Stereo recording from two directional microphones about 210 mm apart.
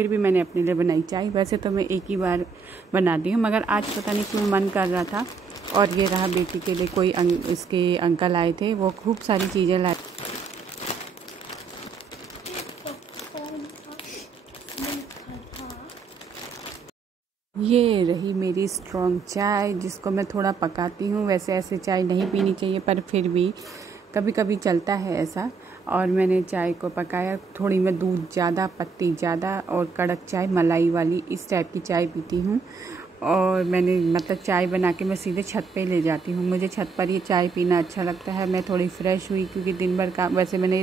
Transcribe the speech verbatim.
फिर भी मैंने अपने लिए बनाई चाय। वैसे तो मैं एक ही बार बनाती हूँ, मगर आज पता नहीं क्यों मन कर रहा था। और ये रहा बेटी के लिए, कोई अं, इसके अंकल आए थे, वो खूब सारी चीज़ें लाए। ये रही मेरी स्ट्रॉन्ग चाय, जिसको मैं थोड़ा पकाती हूँ। वैसे ऐसे चाय नहीं पीनी चाहिए, पर फिर भी कभी कभी चलता है ऐसा। और मैंने चाय को पकाया, थोड़ी मैं दूध ज़्यादा, पत्ती ज़्यादा और कड़क चाय, मलाई वाली, इस टाइप की चाय पीती हूँ। और मैंने मतलब चाय बना के मैं सीधे छत पे ले जाती हूँ। मुझे छत पर ये चाय पीना अच्छा लगता है। मैं थोड़ी फ्रेश हुई क्योंकि दिन भर का, वैसे मैंने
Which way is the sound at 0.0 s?
10° right (ahead or behind).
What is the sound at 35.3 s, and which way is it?
A woman's voice, 10° right (ahead or behind).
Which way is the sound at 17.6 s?
30° right (ahead or behind).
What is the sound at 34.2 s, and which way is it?
A woman's voice, 15° right (ahead or behind).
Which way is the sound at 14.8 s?
25° left (ahead or behind).